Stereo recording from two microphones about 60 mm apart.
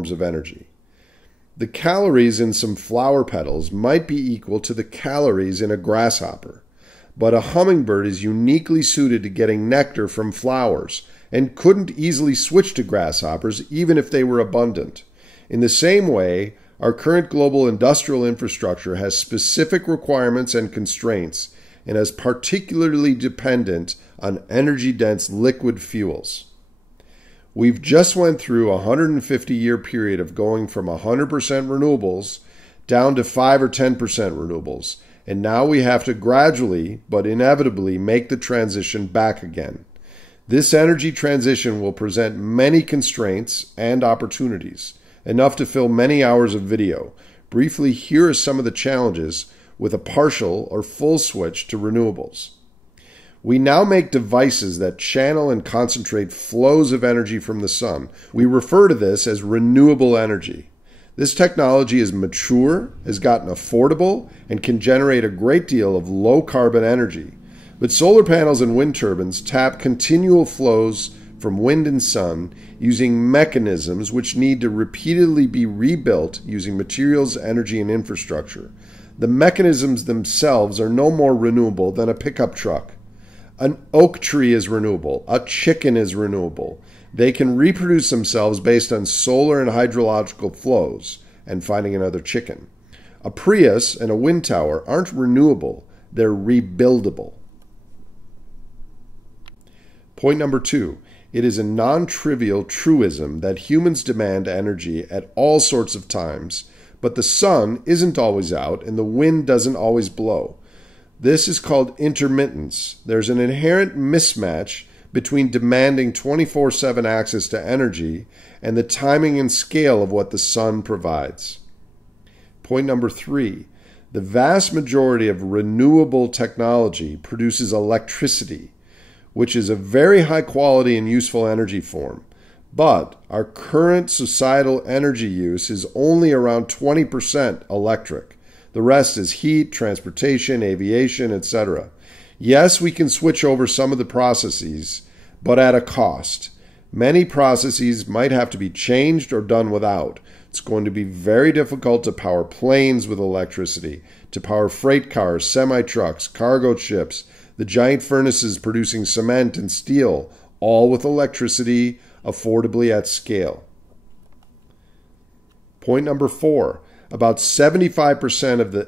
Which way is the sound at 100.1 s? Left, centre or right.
Centre.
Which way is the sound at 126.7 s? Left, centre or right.
Centre.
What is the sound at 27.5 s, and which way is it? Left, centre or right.
Speech, centre.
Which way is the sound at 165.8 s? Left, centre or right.
Centre.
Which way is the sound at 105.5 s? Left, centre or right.
Centre.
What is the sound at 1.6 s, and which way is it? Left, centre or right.
Speech, centre.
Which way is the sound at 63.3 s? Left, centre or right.
Centre.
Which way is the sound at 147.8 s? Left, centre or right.
Centre.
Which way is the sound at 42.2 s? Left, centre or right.
Centre.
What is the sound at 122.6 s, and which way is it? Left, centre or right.
Speech, centre.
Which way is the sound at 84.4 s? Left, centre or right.
Centre.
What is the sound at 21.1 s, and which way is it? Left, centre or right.
Speech, centre.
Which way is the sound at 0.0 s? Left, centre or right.
Centre.